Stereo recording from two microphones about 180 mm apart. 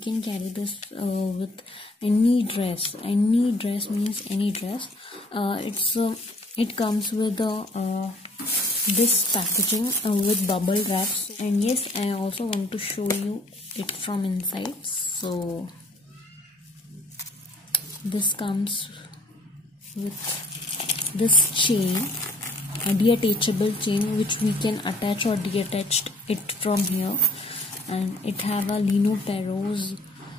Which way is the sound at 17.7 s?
30° left (ahead or behind).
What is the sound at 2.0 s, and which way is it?
Speech, 30° left (ahead or behind).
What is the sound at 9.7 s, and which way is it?
Speech, 20° left (ahead or behind).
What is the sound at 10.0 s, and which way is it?
Speech, 30° left (ahead or behind).